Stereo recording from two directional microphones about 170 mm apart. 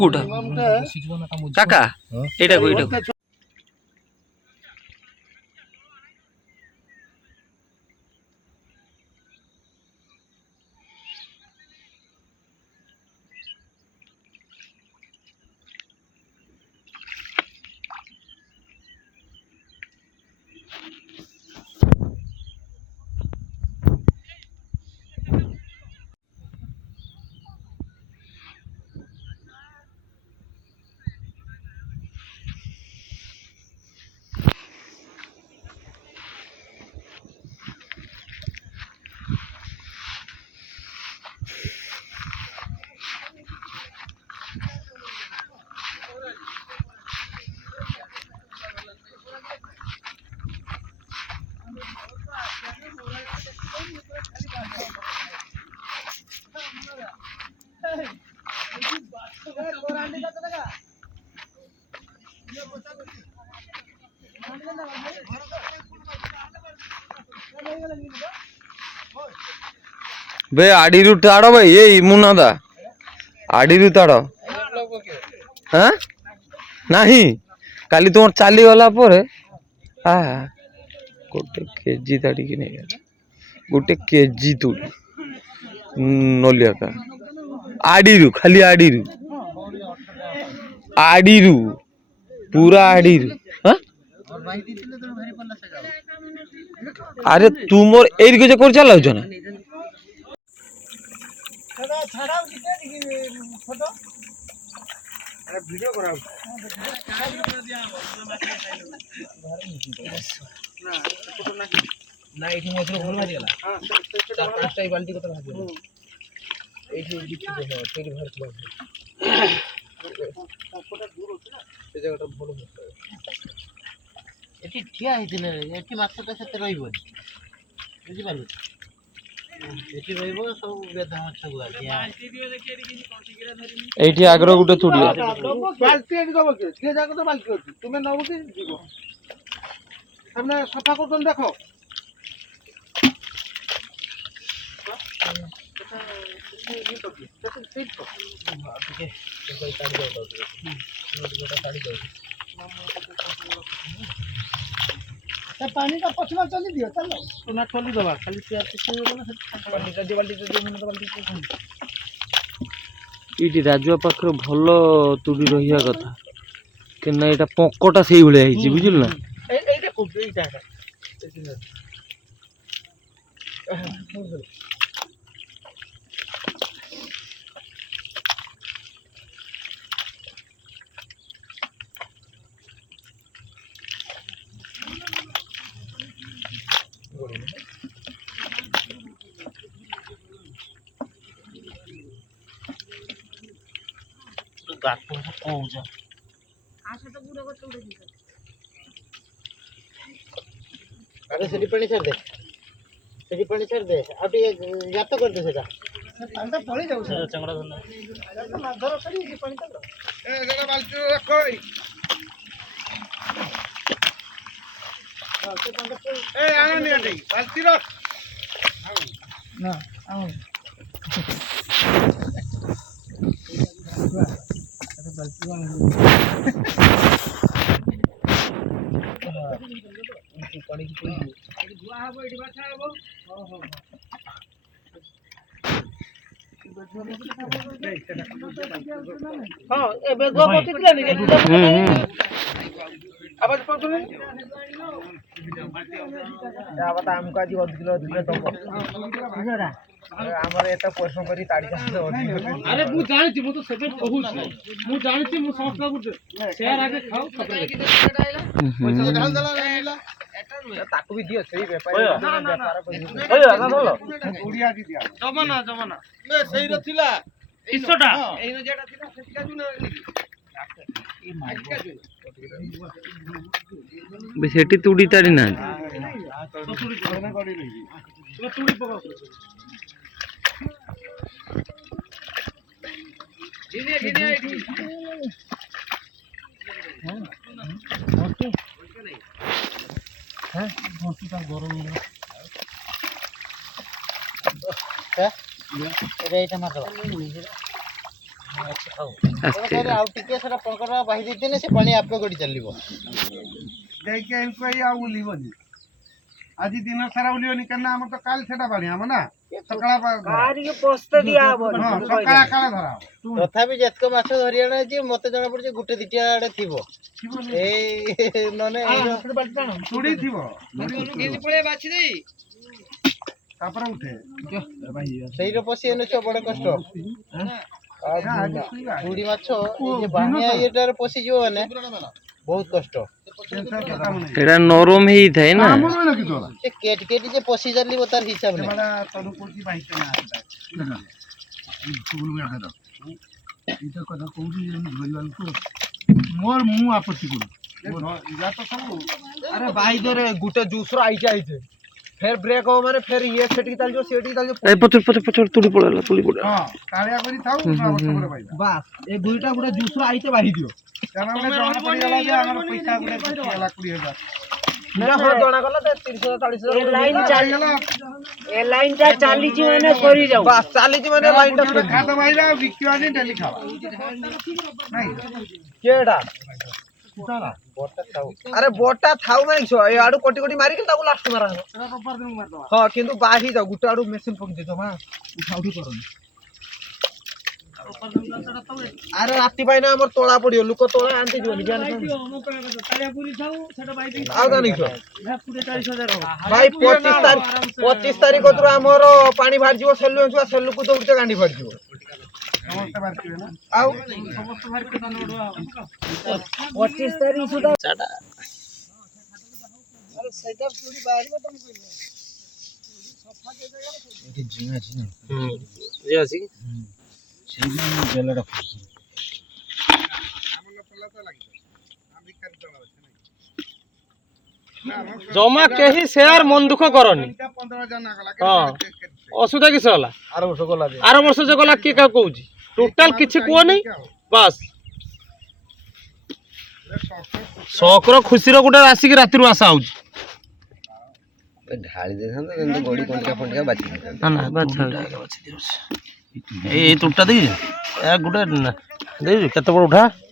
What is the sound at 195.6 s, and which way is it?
Speech, 5° left (ahead or behind).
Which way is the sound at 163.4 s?
15° right (ahead or behind).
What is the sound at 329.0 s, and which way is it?
Speech, 35° left (ahead or behind).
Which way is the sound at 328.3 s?
15° left (ahead or behind).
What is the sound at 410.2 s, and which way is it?
Speech, 45° right (ahead or behind).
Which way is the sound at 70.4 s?
10° right (ahead or behind).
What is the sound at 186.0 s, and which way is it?
Water, centre (ahead or behind).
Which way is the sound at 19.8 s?
90° right.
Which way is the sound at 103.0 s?
10° left (ahead or behind).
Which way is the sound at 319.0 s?
25° left (ahead or behind).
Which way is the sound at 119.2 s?
20° right (ahead or behind).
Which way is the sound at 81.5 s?
20° right (ahead or behind).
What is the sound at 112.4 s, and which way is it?
Speech, 50° left (ahead or behind).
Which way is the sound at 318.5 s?
40° left (ahead or behind).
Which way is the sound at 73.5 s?
15° right (ahead or behind).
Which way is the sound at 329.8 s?
5° left (ahead or behind).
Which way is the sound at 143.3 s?
15° right (ahead or behind).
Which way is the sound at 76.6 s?
5° right (ahead or behind).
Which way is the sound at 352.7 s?
30° left (ahead or behind).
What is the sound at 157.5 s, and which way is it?
Speech, 45° left (ahead or behind).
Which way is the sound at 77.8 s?
15° right (ahead or behind).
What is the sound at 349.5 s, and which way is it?
Speech, 35° left (ahead or behind).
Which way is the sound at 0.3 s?
35° left (ahead or behind).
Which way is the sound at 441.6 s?
30° right (ahead or behind).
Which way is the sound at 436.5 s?
85° right.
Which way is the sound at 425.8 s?
5° left (ahead or behind).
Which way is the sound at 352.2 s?
15° left (ahead or behind).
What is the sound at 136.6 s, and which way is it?
Speech, 35° left (ahead or behind).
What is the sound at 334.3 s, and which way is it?
Speech, 10° right (ahead or behind).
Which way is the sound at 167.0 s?
15° right (ahead or behind).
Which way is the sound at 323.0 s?
30° left (ahead or behind).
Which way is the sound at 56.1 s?
15° right (ahead or behind).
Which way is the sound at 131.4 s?
50° left (ahead or behind).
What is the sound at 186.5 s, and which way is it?
Squish, 20° right (ahead or behind).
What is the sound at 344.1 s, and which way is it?
Speech, centre (ahead or behind).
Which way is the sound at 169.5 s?
40° left (ahead or behind).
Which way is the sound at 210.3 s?
90° right.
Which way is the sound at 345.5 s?
20° right (ahead or behind).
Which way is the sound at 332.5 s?
10° left (ahead or behind).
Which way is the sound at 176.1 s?
10° right (ahead or behind).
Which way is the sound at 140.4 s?
40° left (ahead or behind).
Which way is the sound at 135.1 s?
5° left (ahead or behind).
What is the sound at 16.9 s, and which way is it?
Rowboat, 50° right (ahead or behind).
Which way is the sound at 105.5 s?
85° left.